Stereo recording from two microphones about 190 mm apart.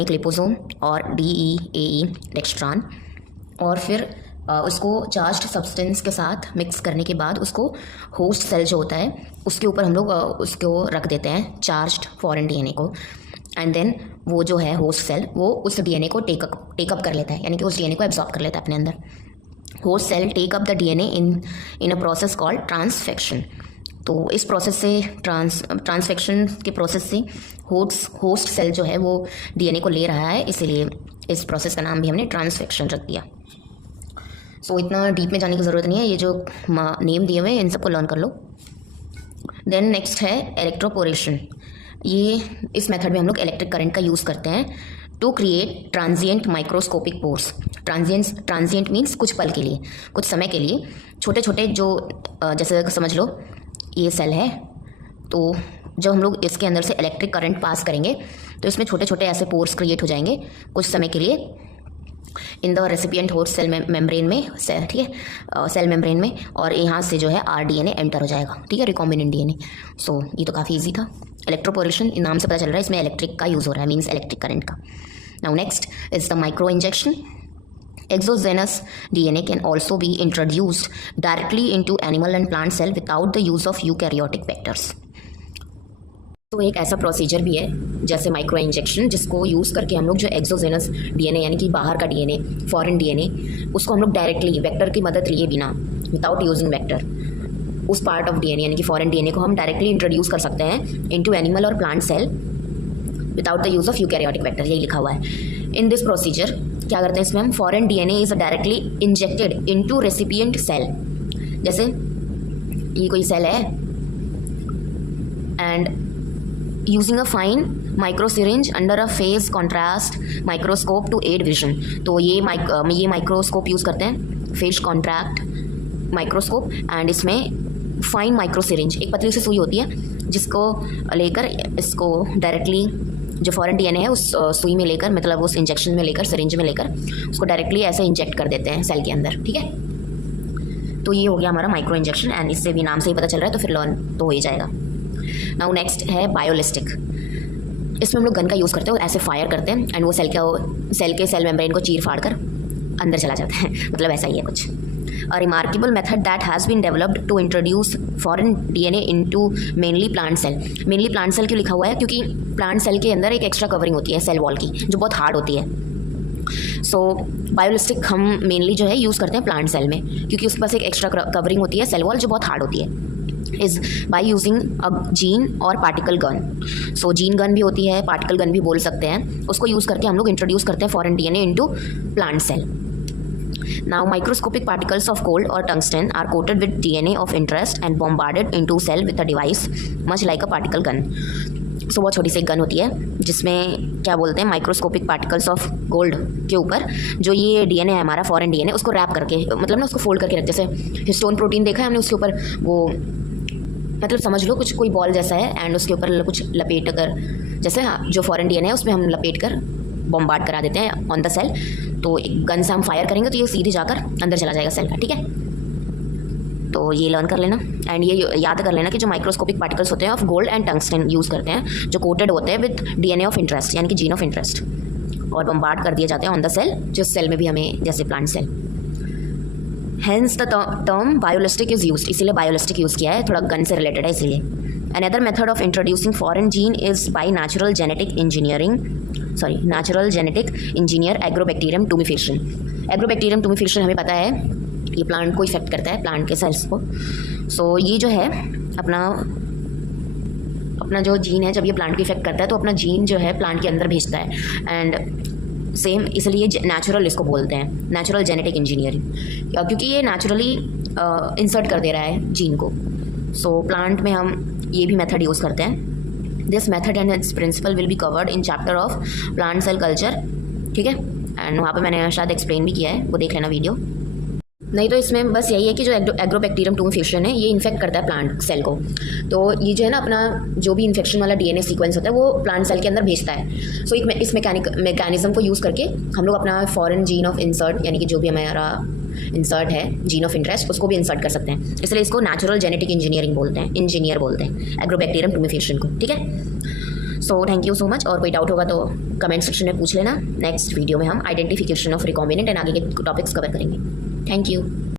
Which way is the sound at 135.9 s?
50° left (ahead or behind).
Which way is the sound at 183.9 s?
80° left.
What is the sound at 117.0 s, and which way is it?
Speech, 60° left (ahead or behind).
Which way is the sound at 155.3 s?
75° left (ahead or behind).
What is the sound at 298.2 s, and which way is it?
A woman's voice, 55° left (ahead or behind).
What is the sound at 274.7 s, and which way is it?
A woman's voice, 50° left (ahead or behind).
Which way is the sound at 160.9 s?
75° left (ahead or behind).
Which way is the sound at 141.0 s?
65° left (ahead or behind).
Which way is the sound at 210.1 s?
70° left (ahead or behind).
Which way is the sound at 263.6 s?
70° left (ahead or behind).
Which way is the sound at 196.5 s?
75° left (ahead or behind).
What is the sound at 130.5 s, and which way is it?
Speech, 65° left (ahead or behind).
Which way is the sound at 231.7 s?
50° left (ahead or behind).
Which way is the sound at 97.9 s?
50° left (ahead or behind).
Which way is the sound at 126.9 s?
70° left (ahead or behind).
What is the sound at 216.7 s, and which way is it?
Speech, 80° left.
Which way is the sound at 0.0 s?
60° left (ahead or behind).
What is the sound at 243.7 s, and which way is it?
Speech, 50° left (ahead or behind).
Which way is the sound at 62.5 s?
60° left (ahead or behind).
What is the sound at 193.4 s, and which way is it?
Speech, 75° left (ahead or behind).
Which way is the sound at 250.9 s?
50° left (ahead or behind).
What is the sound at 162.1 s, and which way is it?
A woman's voice, 55° left (ahead or behind).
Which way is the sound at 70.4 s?
50° left (ahead or behind).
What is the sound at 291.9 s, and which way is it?
A woman's voice, 55° left (ahead or behind).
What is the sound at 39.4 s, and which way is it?
Speech, 60° left (ahead or behind).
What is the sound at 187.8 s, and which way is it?
Speech, 85° left.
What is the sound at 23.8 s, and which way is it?
Speech, 60° left (ahead or behind).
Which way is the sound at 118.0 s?
80° left.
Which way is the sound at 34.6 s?
45° left (ahead or behind).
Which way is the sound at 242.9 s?
65° left (ahead or behind).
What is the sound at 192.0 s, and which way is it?
A woman's voice, 50° left (ahead or behind).